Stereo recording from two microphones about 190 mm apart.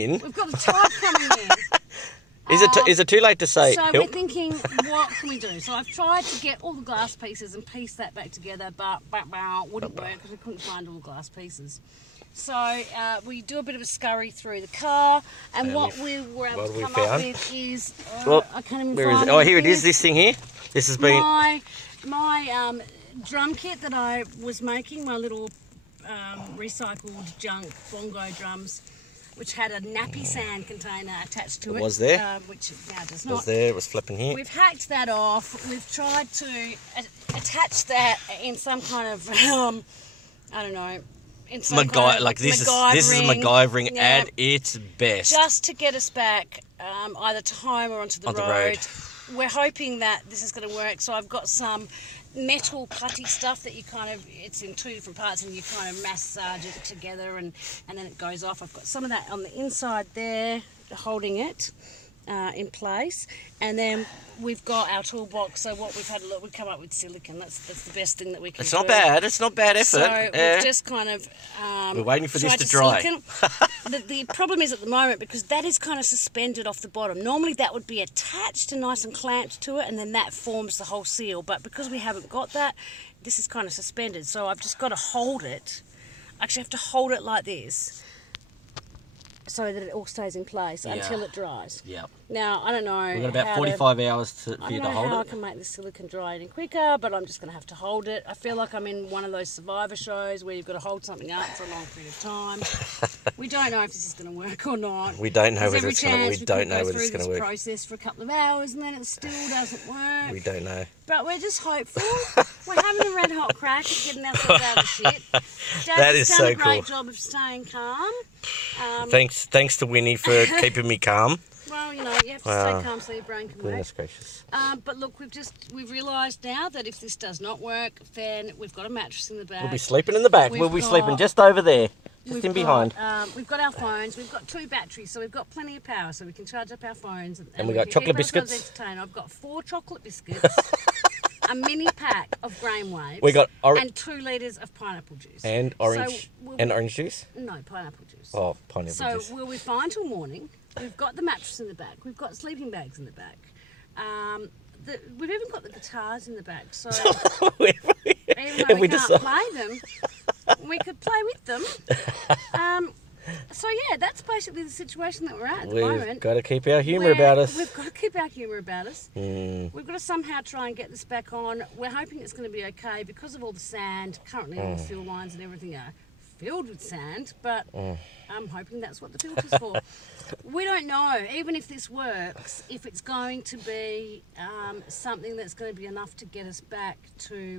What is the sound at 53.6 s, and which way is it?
Speech, 45° right (ahead or behind).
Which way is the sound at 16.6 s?
5° right (ahead or behind).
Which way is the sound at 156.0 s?
55° right (ahead or behind).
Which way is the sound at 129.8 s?
25° right (ahead or behind).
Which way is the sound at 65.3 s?
50° right (ahead or behind).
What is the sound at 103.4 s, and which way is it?
Speech, 30° right (ahead or behind).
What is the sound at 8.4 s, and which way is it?
Speech, 20° right (ahead or behind).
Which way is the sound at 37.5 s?
35° right (ahead or behind).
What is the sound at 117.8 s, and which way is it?
Speech, 25° right (ahead or behind).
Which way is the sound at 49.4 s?
40° right (ahead or behind).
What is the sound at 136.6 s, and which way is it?
Speech, 60° right (ahead or behind).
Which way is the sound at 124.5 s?
45° right (ahead or behind).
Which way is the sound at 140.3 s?
40° right (ahead or behind).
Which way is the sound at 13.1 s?
50° right (ahead or behind).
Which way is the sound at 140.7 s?
45° right (ahead or behind).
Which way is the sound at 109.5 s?
50° right (ahead or behind).